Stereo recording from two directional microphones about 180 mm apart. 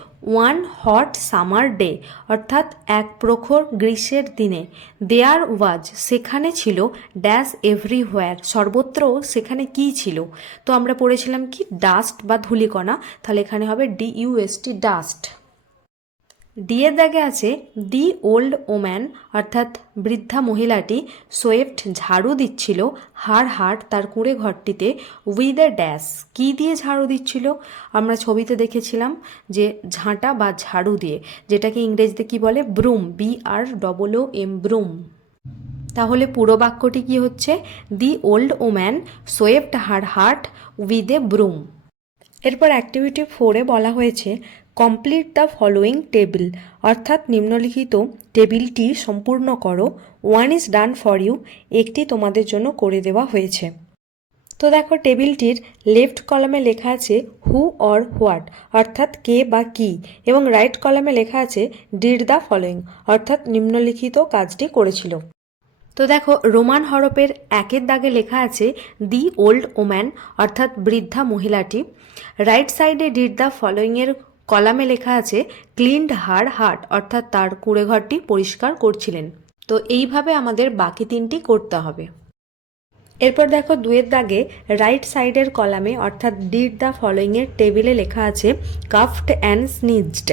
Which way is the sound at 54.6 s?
35° right (ahead or behind).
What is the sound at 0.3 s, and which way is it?
A woman's voice, 35° right (ahead or behind).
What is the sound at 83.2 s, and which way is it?
A woman's voice, 35° right (ahead or behind).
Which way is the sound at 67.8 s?
40° right (ahead or behind).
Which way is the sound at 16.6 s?
40° right (ahead or behind).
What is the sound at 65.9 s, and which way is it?
A woman's voice, 40° right (ahead or behind).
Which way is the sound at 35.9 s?
35° right (ahead or behind).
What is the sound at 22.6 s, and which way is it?
A woman's voice, 40° right (ahead or behind).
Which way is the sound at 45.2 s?
50° right (ahead or behind).